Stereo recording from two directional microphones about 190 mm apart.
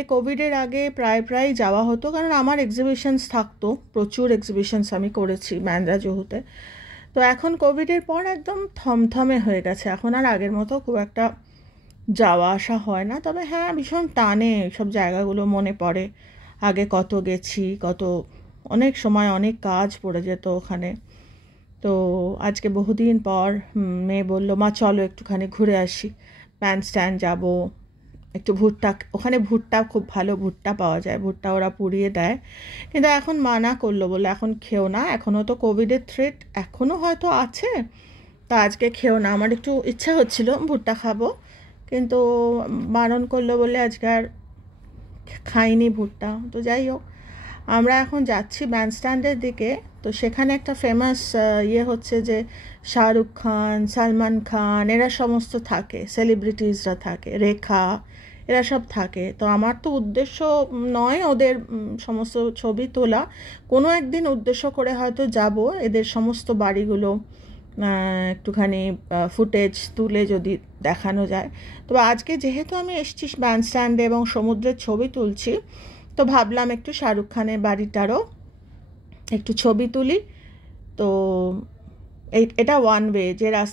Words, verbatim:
কোভিডের আগে প্রায় প্রায় যাওয়া হতো, কারণ আমার এক্সিবিশনস থাকতো, প্রচুর এক্সিবিশনস আমি করেছি ব্যান্ডরা জুহুতে। তো এখন কোভিডের পর একদম থমথমে হয়ে গেছে, এখন আর আগের মতো খুব একটা যাওয়া আসা হয় না। তবে হ্যাঁ, ভীষণ টানে সব জায়গাগুলো, মনে পড়ে আগে কত গেছি, কত অনেক সময় অনেক কাজ পড়ে যেত ওখানে। তো আজকে বহুদিন পর মেয়ে বললো, মা চলো একটুখানি ঘুরে আসি, ব্যান্ড স্ট্যান্ড যাবো, একটু ভুট্টা, ওখানে ভুট্টা খুব ভালো ভুট্টা পাওয়া যায়, ভুট্টা ওরা পুড়িয়ে দেয়। কিন্তু এখন মানা করলো, বলে এখন খেও না, এখনও তো কোভিডের থ্রেট এখনও হয়তো আছে, তা আজকে খেও না। আমার একটু ইচ্ছা হচ্ছিল ভুট্টা খাবো, কিন্তু বারণ করলো বলে আজকে আর খাইনি ভুট্টা। তো যাই হোক, আমরা এখন যাচ্ছি ব্যান্ড স্ট্যান্ডের দিকে। তো সেখানে একটা ফেমাস ইয়ে হচ্ছে যে শাহরুখ খান, সালমান খান এরা সমস্ত থাকে, সেলিব্রিটিসরা থাকে, রেখা এরা সব থাকে। তো আমার তো উদ্দেশ্য নয় ওদের সমস্ত ছবি তোলা, কোনো একদিন উদ্দেশ্য করে হয়তো যাব এদের সমস্ত বাড়িগুলো একটুখানি ফুটেজ তুলে যদি দেখানো যায়। তবে আজকে যেহেতু আমি এসেছি ব্যান্ড স্ট্যান্ডে এবং সমুদ্রের ছবি তুলছি, তো ভাবলাম একটু শাহরুখ খানের বাড়িটারও একটু ছবি তুলি। তো এই এটা ওয়ান ওয়ে যে রাস্তা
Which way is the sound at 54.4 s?
45° right (ahead or behind).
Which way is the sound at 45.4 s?
45° right (ahead or behind).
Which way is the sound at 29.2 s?
55° right (ahead or behind).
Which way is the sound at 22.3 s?
55° right (ahead or behind).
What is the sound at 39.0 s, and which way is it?
A woman's voice, 55° right (ahead or behind).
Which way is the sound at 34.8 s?
55° right (ahead or behind).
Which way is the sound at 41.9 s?
50° right (ahead or behind).